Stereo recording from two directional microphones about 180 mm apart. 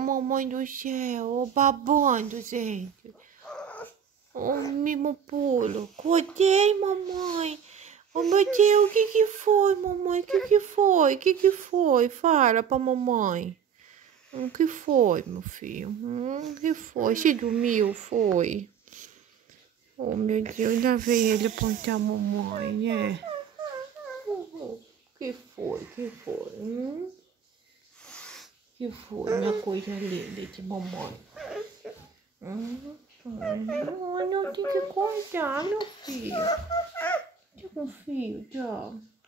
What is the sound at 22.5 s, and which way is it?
Speech, 70° right (ahead or behind).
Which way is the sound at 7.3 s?
40° right (ahead or behind).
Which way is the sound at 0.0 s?
50° right (ahead or behind).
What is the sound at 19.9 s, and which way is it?
Speech, 45° right (ahead or behind).